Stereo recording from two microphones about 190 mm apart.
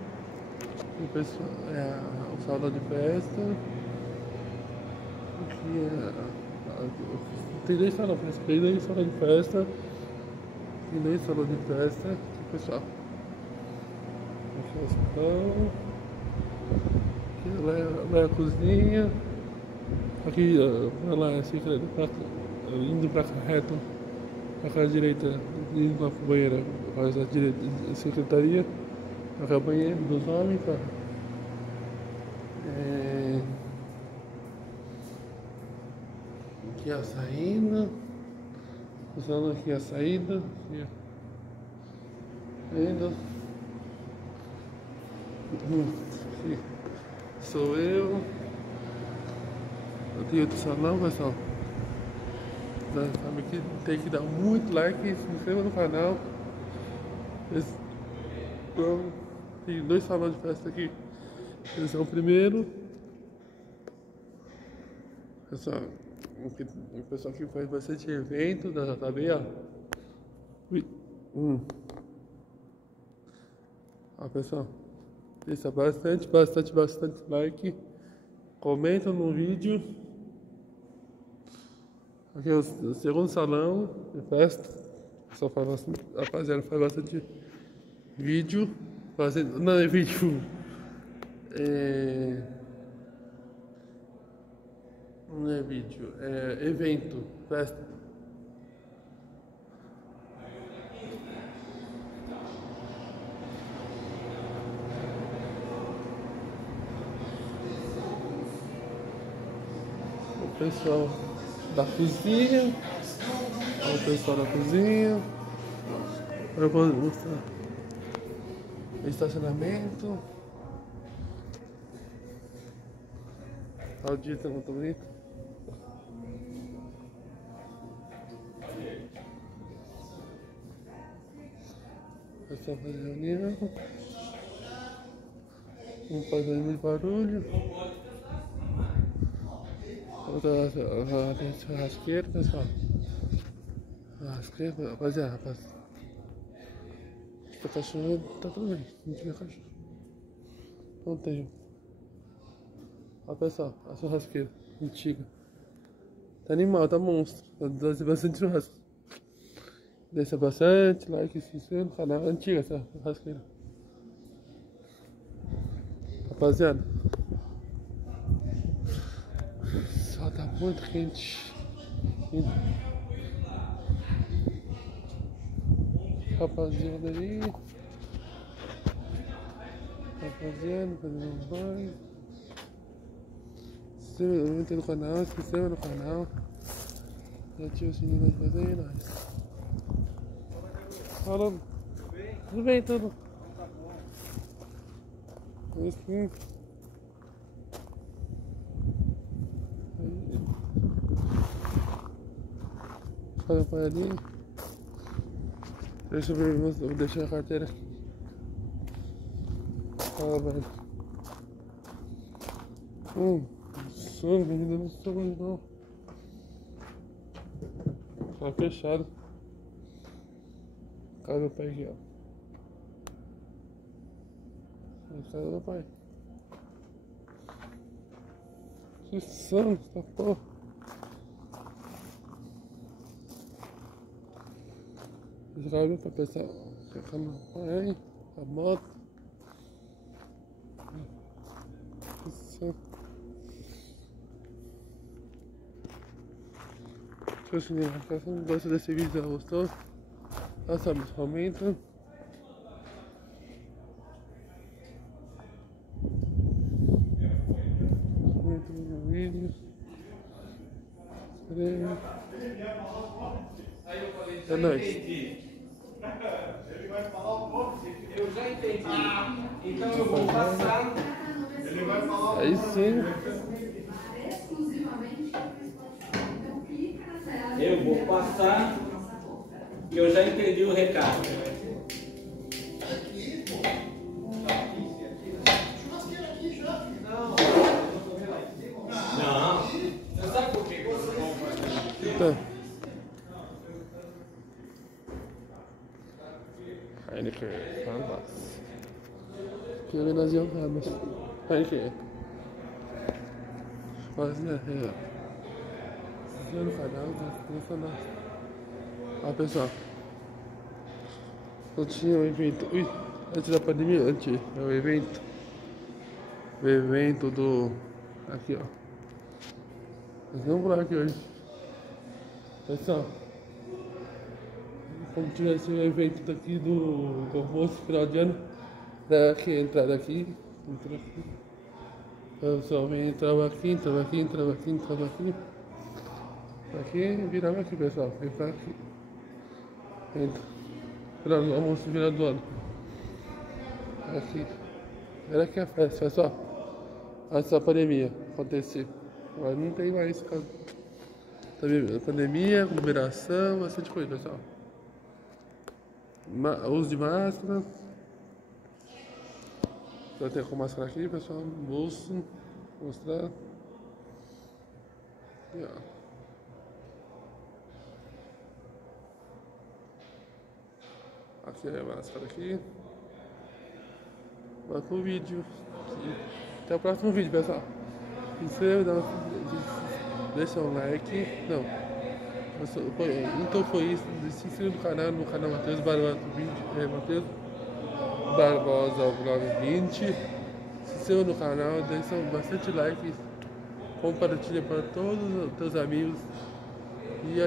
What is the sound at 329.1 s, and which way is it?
Speech, 25° right (ahead or behind).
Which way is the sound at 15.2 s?
45° right (ahead or behind).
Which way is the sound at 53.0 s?
10° left (ahead or behind).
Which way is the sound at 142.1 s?
25° left (ahead or behind).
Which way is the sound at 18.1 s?
15° right (ahead or behind).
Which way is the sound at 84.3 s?
50° right (ahead or behind).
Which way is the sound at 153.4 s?
20° right (ahead or behind).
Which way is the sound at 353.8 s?
5° right (ahead or behind).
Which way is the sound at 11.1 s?
15° right (ahead or behind).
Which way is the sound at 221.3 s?
10° left (ahead or behind).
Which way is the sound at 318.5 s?
15° right (ahead or behind).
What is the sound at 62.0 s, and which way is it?
Speech, 30° left (ahead or behind).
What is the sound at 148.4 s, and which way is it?
Speech, 10° left (ahead or behind).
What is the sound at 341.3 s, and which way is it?
A man's voice, 10° right (ahead or behind).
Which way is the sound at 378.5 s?
10° right (ahead or behind).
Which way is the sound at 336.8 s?
5° right (ahead or behind).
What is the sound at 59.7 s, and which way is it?
Speech, 10° left (ahead or behind).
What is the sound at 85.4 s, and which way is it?
A man's voice, 25° right (ahead or behind).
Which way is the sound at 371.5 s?
5° right (ahead or behind).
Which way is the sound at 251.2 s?
10° left (ahead or behind).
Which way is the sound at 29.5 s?
10° right (ahead or behind).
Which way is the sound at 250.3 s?
5° right (ahead or behind).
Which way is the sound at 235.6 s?
40° right (ahead or behind).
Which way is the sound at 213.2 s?
20° left (ahead or behind).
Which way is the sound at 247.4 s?
10° left (ahead or behind).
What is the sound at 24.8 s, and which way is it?
Speech, 30° right (ahead or behind).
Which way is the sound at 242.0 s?
10° right (ahead or behind).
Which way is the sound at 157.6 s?
10° right (ahead or behind).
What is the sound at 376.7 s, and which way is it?
A man's voice, 10° left (ahead or behind).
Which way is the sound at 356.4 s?
10° left (ahead or behind).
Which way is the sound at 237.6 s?
10° right (ahead or behind).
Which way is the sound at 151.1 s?
5° right (ahead or behind).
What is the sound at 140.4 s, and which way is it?
Speech, 55° left (ahead or behind).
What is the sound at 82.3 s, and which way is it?
Speech, 20° right (ahead or behind).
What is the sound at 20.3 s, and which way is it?
A man's voice, 30° right (ahead or behind).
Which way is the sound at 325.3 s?
30° right (ahead or behind).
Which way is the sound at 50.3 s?
10° left (ahead or behind).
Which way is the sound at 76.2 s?
30° right (ahead or behind).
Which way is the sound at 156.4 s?
20° right (ahead or behind).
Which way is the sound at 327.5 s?
40° right (ahead or behind).